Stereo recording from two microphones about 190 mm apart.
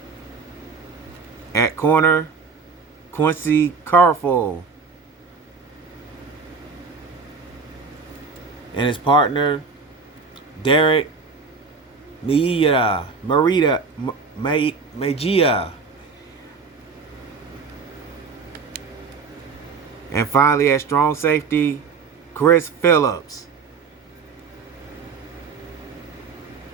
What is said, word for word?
At corner, Quincy Carful. And his partner, Derek Mejia. Marita Mejia. And finally, at strong safety, Chris Phillips.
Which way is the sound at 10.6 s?
25° left (ahead or behind).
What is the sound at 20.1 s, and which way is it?
Speech, 15° left (ahead or behind).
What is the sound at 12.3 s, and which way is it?
Speech, 30° left (ahead or behind).